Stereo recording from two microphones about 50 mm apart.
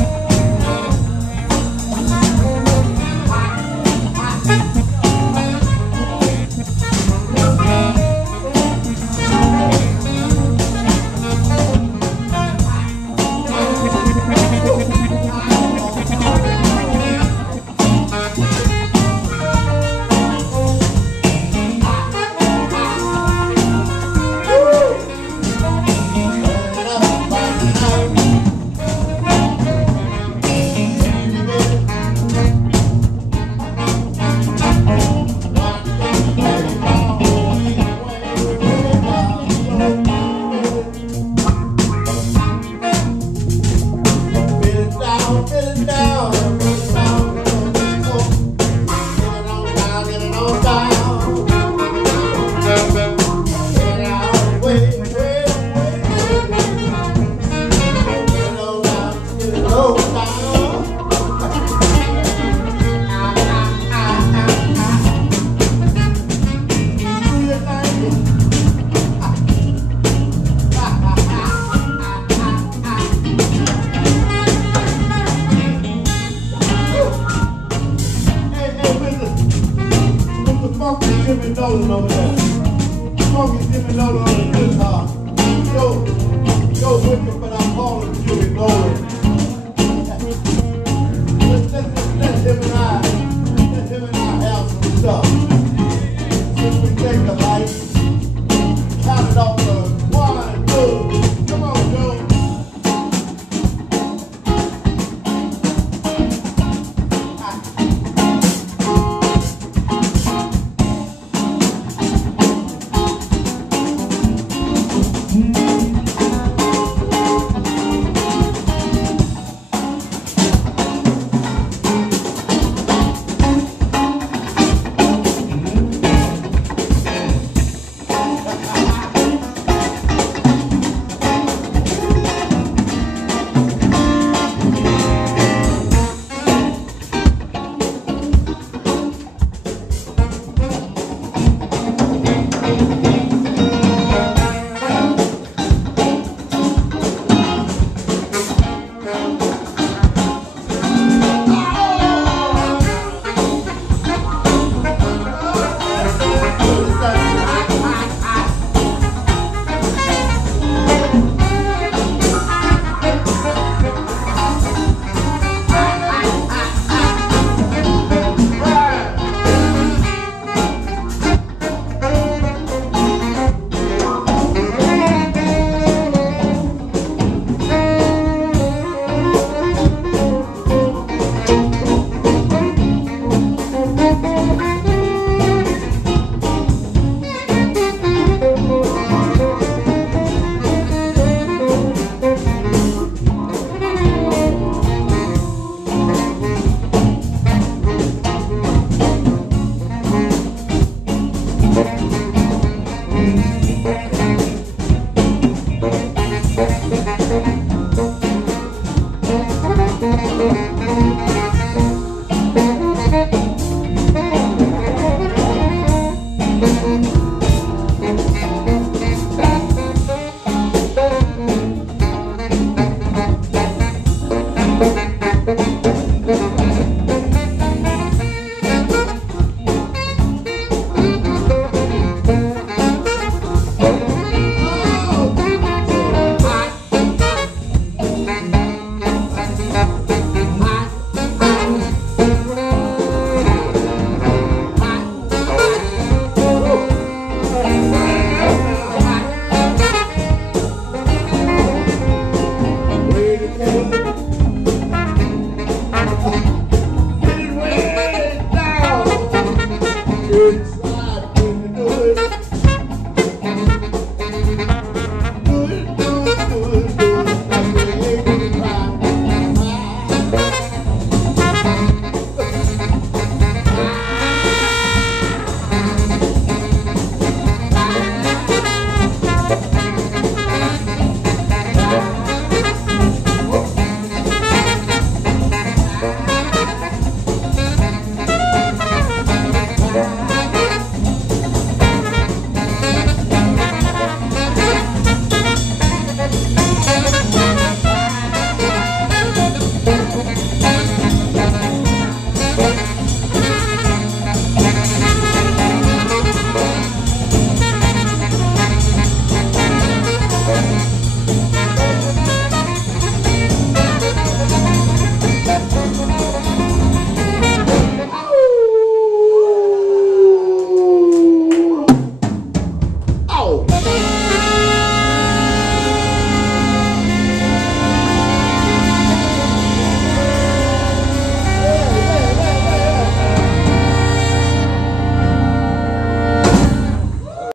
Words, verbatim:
Jimmy Nolan over there. Funky Jimmy Nolan on the guitar. Yo, yo, wicked, but I call him Jimmy Nolan. Let, let, let him and I, let him and I have some stuff. Since we take the light, count it off the one, two, come on, Joe.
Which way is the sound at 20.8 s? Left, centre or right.
Centre.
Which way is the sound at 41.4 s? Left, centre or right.
Centre.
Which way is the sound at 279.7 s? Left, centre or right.
Centre.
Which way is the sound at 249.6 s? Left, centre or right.
Right.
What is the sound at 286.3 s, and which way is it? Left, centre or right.
Music, centre.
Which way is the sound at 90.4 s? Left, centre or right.
Centre.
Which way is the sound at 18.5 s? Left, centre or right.
Centre.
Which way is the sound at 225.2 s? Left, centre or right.
Centre.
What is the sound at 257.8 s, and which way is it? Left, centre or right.
Music, right.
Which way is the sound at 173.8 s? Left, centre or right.
Centre.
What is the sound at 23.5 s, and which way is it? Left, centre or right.
Music, centre.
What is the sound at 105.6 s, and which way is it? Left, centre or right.
Music, centre.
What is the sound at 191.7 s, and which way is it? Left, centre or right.
Music, centre.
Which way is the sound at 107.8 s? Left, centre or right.
Centre.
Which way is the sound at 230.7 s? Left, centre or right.
Centre.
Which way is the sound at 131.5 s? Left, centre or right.
Centre.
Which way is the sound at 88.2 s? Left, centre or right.
Centre.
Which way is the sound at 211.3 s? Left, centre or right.
Centre.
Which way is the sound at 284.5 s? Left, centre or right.
Centre.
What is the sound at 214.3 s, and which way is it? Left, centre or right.
Music, centre.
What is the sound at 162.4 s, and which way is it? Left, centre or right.
Music, centre.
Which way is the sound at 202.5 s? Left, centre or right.
Centre.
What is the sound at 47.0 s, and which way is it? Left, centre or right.
Music, centre.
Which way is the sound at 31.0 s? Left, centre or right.
Centre.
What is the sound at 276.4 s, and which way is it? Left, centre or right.
Music, centre.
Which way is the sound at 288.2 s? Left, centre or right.
Centre.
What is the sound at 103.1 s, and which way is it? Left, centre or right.
Music, centre.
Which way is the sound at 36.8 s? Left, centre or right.
Left.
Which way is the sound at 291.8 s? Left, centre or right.
Centre.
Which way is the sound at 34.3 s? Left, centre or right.
Left.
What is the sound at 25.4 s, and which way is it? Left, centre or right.
Music, centre.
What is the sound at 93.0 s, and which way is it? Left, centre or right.
Music, centre.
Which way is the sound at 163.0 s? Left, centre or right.
Centre.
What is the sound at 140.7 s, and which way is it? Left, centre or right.
Music, centre.